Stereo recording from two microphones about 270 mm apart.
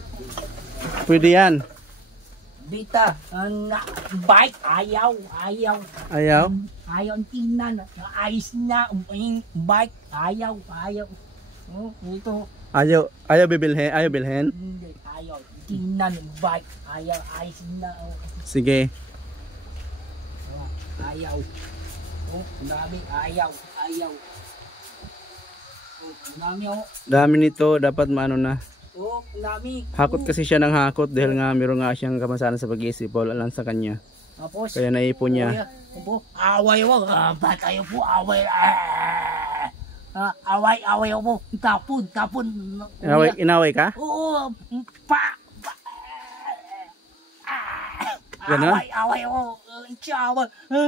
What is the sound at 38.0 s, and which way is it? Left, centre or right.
Speech, centre.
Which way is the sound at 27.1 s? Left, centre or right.
Centre.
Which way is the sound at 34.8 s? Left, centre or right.
Centre.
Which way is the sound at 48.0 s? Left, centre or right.
Centre.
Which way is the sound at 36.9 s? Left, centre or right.
Right.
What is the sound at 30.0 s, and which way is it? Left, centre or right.
A man's voice, centre.